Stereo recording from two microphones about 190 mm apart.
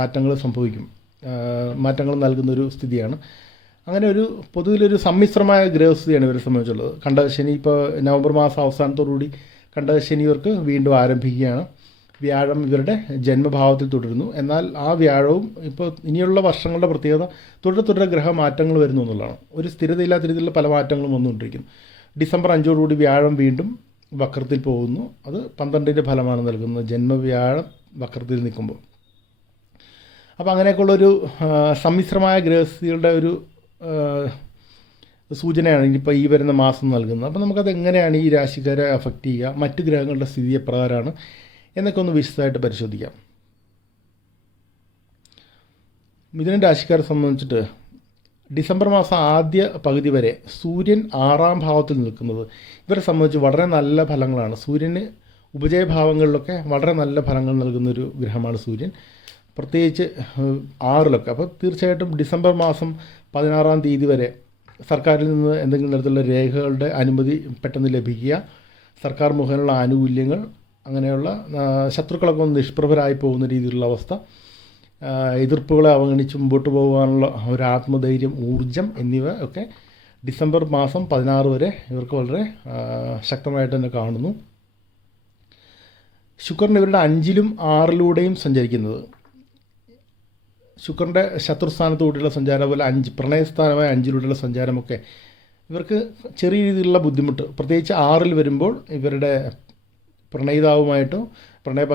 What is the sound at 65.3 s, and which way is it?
A man's voice, 40° left (ahead or behind).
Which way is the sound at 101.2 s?
40° left (ahead or behind).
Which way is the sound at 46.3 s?
30° left (ahead or behind).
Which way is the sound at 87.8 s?
30° left (ahead or behind).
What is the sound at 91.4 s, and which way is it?
Speech, 25° left (ahead or behind).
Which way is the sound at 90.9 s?
35° left (ahead or behind).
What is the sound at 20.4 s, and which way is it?
Speech, 30° left (ahead or behind).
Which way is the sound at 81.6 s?
25° left (ahead or behind).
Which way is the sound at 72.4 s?
35° left (ahead or behind).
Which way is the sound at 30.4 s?
30° left (ahead or behind).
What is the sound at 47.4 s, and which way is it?
A man's voice, 25° left (ahead or behind).